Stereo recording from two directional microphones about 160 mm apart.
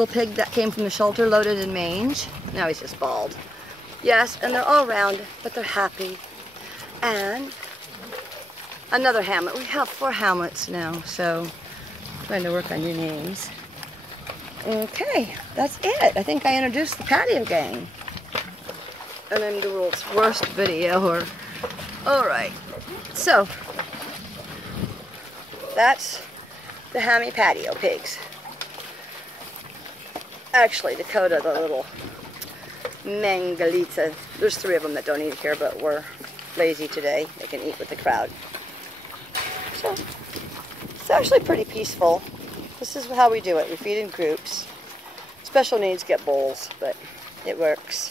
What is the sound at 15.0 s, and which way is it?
Speech, 5° right (ahead or behind).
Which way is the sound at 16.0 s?
5° right (ahead or behind).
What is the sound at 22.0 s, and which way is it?
Speech, 5° right (ahead or behind).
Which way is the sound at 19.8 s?
5° right (ahead or behind).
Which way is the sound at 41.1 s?
5° right (ahead or behind).